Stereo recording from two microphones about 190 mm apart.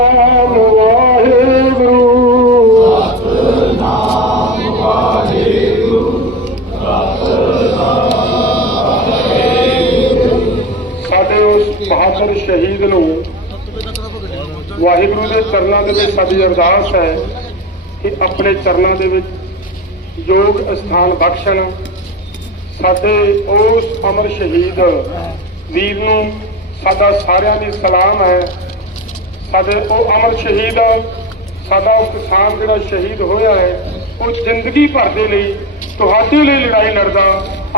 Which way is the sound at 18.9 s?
55° left (ahead or behind).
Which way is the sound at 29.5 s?
45° left (ahead or behind).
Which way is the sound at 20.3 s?
55° left (ahead or behind).